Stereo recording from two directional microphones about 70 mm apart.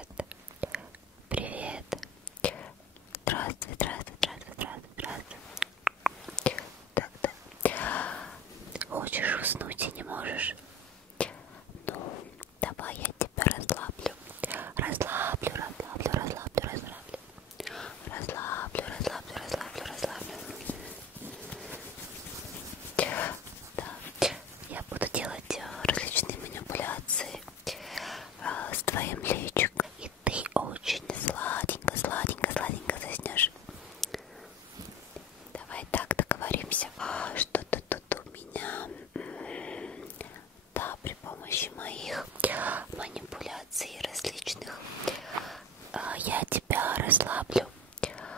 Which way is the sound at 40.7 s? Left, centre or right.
Left.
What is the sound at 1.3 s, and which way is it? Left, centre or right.
Whispering, right.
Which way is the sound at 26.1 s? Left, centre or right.
Left.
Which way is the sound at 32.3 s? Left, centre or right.
Left.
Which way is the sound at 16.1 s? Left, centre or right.
Right.